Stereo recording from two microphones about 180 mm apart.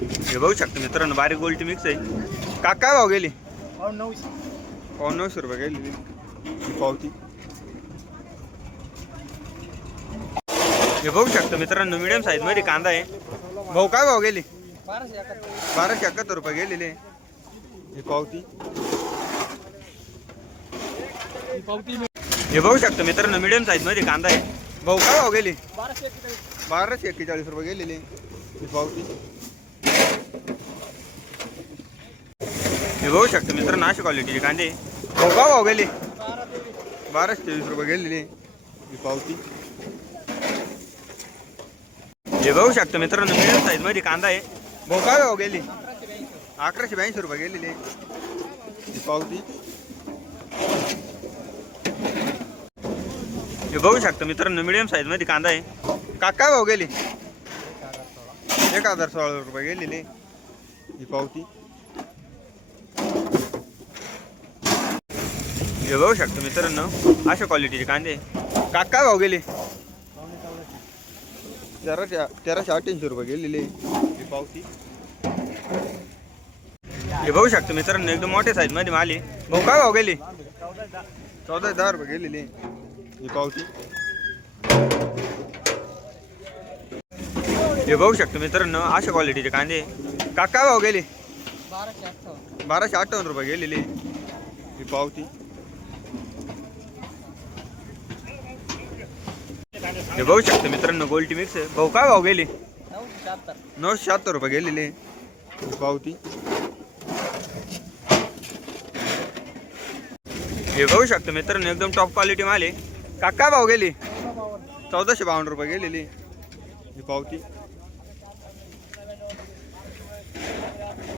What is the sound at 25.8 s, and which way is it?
Speech, 25° right (ahead or behind).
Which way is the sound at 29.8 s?
55° right (ahead or behind).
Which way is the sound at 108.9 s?
90° right.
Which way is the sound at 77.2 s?
Centre (ahead or behind).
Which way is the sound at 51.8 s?
60° right (ahead or behind).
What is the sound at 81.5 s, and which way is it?
Speech, centre (ahead or behind).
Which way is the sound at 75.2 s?
55° right (ahead or behind).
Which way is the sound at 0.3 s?
Centre (ahead or behind).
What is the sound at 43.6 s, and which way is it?
Speech, centre (ahead or behind).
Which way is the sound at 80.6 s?
15° right (ahead or behind).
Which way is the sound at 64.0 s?
80° right.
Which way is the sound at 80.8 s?
15° right (ahead or behind).